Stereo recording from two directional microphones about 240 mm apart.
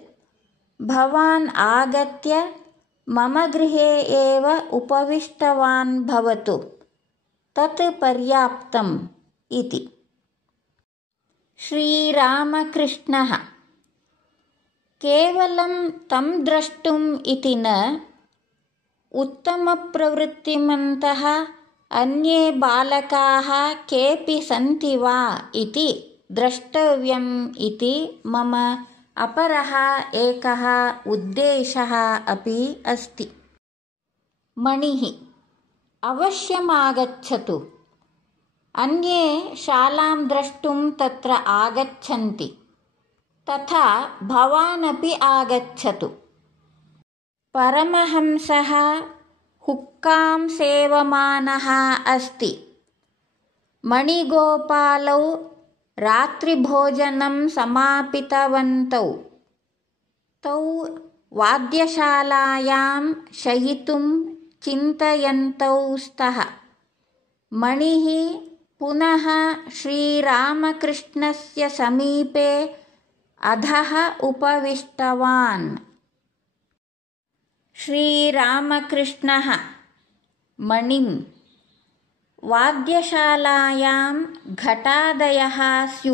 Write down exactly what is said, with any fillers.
भवान् आगत्य मम गृहे एव उपविष्टवान् भवतु, तत् पर्याप्तम् इति। श्रीरामकृष्णः केवलं तं द्रष्टुम् इति न, उत्तमप्रवृत्तिमन्तः अन्ये बालकाः केऽपि सन्ति वा इति द्रष्टव्यम् इति मम अपरः एकः उद्देशः अपि अस्ति। मणिः अवश्यमागच्छतु। अन्ये शालां द्रष्टुं तत्र आगच्छन्ति, तथा भवानपि आगच्छतु। परमहंसः हुक्कां सेवमानः अस्ति। मणिगोपालौ रात्रिभोजनं समापितवन्तौ। तौ वाद्यशालायां शयितुं चिन्तयन्तौ स्तः। मणिः पुनः श्रीरामकृष्णस्य समीपे अधः उपविष्टवान्। श्रीरामकृष्णः मणिं वाद्यशालायां घटादयः स्युः।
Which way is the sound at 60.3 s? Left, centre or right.
Centre.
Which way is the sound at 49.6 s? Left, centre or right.
Right.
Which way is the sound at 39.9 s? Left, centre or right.
Right.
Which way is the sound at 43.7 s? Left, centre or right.
Right.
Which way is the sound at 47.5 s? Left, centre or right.
Centre.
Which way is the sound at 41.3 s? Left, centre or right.
Right.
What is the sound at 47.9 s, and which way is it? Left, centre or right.
A woman's voice, right.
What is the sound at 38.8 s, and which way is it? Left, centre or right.
A woman's voice, centre.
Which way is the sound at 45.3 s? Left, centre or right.
Centre.